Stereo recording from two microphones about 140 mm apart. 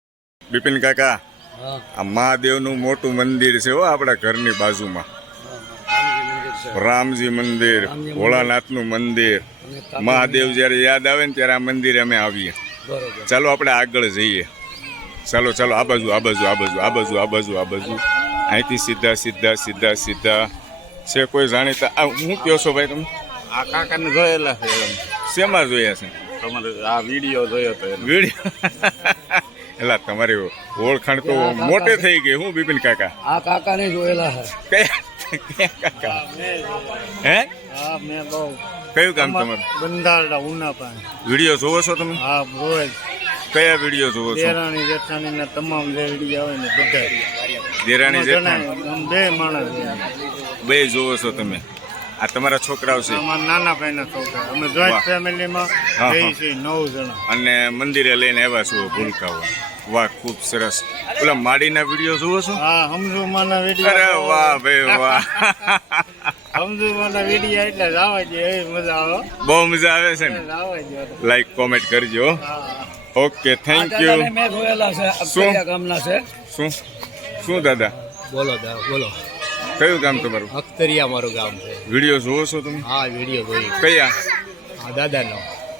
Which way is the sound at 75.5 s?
25° left (ahead or behind).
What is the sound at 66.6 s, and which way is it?
A man's voice, 20° left (ahead or behind).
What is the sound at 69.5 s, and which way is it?
Speech, centre (ahead or behind).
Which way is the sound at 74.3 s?
20° left (ahead or behind).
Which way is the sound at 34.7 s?
5° right (ahead or behind).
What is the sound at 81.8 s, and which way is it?
Speech, 10° right (ahead or behind).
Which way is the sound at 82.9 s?
25° left (ahead or behind).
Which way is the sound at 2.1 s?
20° right (ahead or behind).